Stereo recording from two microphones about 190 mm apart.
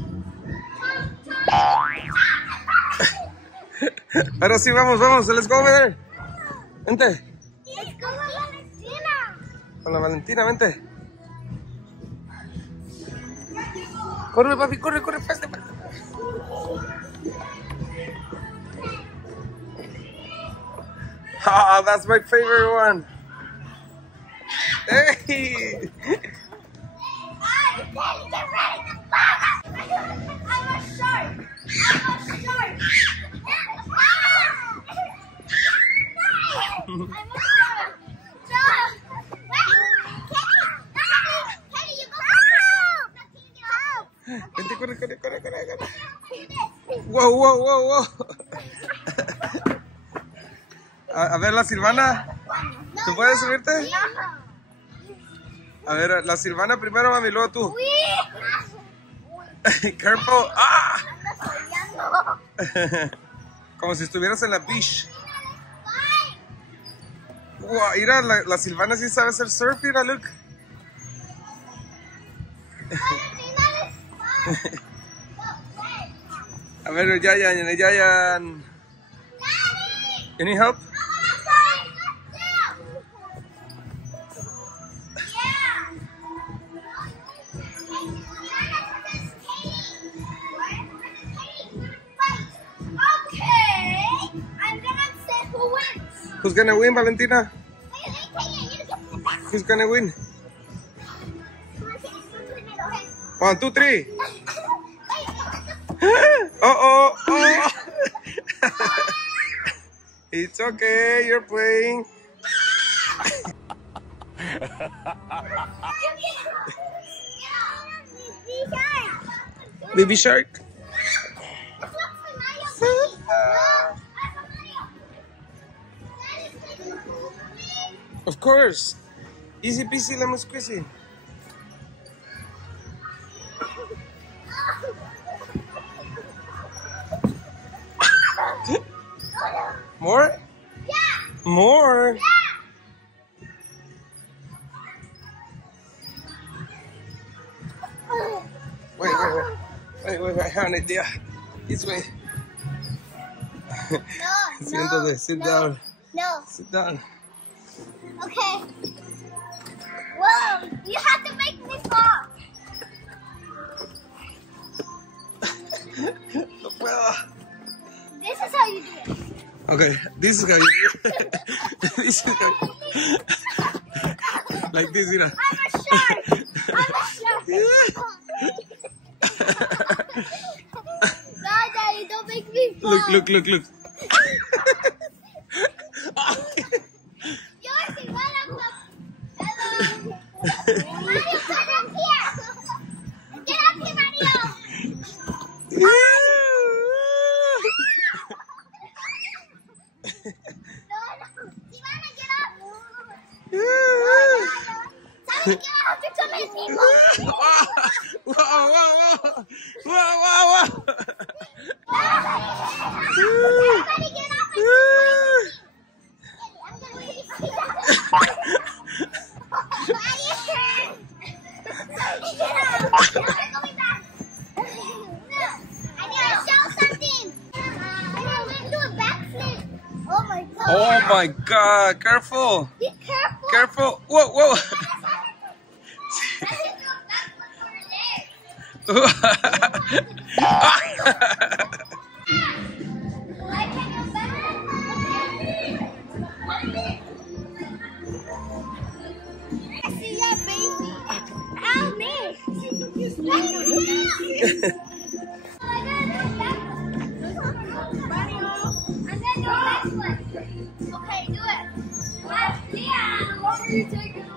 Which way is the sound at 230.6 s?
Centre (ahead or behind).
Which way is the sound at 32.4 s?
5° left (ahead or behind).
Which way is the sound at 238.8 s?
Centre (ahead or behind).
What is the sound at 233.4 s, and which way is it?
Speech, centre (ahead or behind).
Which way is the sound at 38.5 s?
5° left (ahead or behind).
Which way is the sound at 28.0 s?
5° left (ahead or behind).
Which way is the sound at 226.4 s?
30° left (ahead or behind).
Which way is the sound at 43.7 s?
15° left (ahead or behind).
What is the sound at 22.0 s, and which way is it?
Speech, centre (ahead or behind).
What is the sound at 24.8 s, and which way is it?
Speech, 5° left (ahead or behind).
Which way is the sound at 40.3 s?
10° left (ahead or behind).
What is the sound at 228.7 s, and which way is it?
Children playing, 5° left (ahead or behind).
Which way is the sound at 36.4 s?
5° left (ahead or behind).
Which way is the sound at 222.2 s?
Centre (ahead or behind).